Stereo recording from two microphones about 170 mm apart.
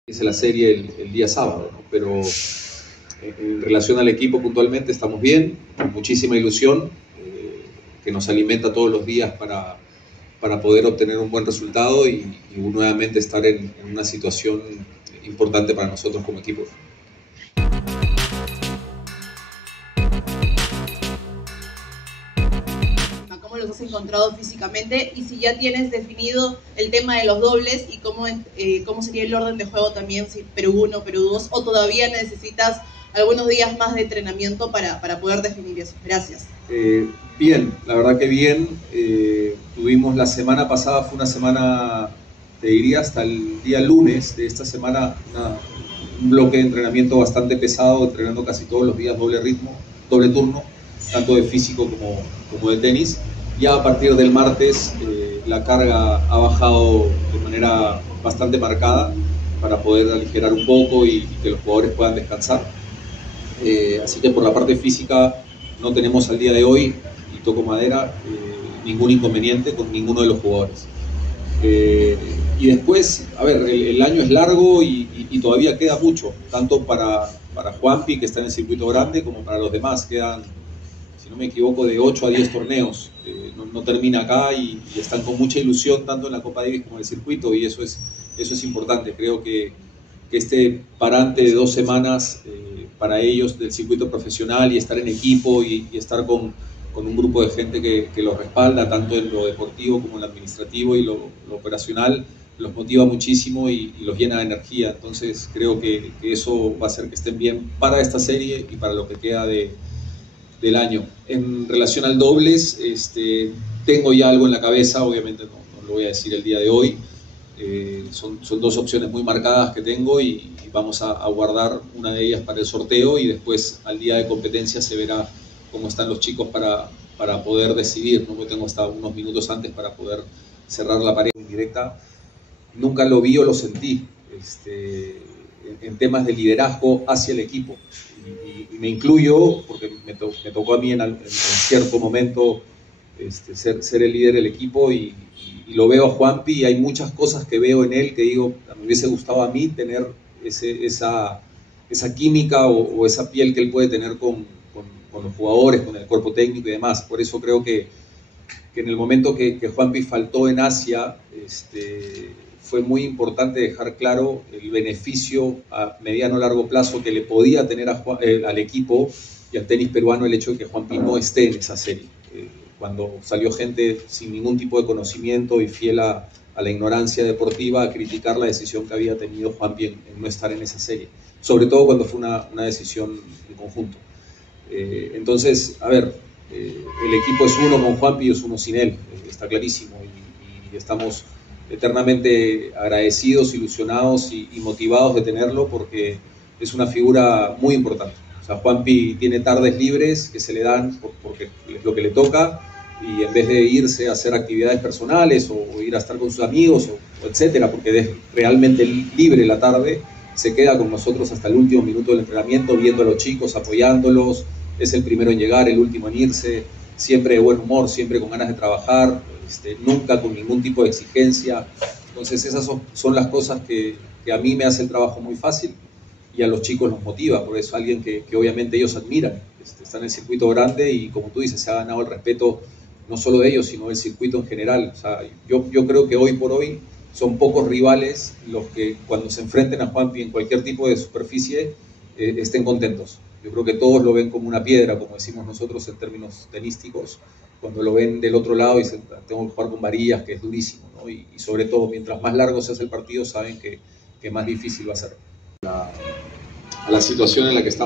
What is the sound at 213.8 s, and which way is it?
A man's voice, 45° right (ahead or behind).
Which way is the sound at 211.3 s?
45° right (ahead or behind).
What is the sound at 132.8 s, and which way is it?
A man's voice, 40° right (ahead or behind).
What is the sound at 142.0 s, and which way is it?
A man's voice, 45° right (ahead or behind).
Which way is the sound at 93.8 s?
50° right (ahead or behind).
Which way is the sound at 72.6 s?
45° right (ahead or behind).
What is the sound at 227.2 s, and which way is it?
A man's voice, 45° right (ahead or behind).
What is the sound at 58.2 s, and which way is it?
A man's voice, 45° right (ahead or behind).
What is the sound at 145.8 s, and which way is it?
A man's voice, 40° right (ahead or behind).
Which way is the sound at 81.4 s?
45° right (ahead or behind).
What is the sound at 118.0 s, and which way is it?
A man's voice, 50° right (ahead or behind).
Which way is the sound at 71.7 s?
45° right (ahead or behind).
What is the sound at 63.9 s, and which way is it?
A man's voice, 45° right (ahead or behind).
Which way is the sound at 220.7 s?
45° right (ahead or behind).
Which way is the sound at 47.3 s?
45° right (ahead or behind).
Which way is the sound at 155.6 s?
40° right (ahead or behind).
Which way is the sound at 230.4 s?
45° right (ahead or behind).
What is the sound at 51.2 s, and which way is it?
A man's voice, 45° right (ahead or behind).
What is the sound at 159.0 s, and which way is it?
A man's voice, 45° right (ahead or behind).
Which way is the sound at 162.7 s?
45° right (ahead or behind).